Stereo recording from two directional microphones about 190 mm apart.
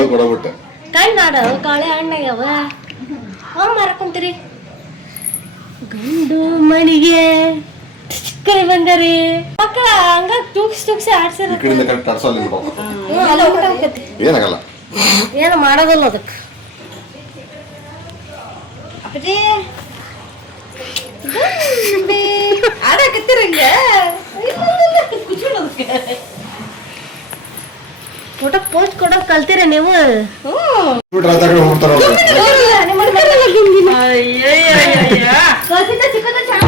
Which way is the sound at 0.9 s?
25° right (ahead or behind).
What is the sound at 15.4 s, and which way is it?
A woman's voice, 50° right (ahead or behind).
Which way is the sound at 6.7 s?
65° right (ahead or behind).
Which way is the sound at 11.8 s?
30° left (ahead or behind).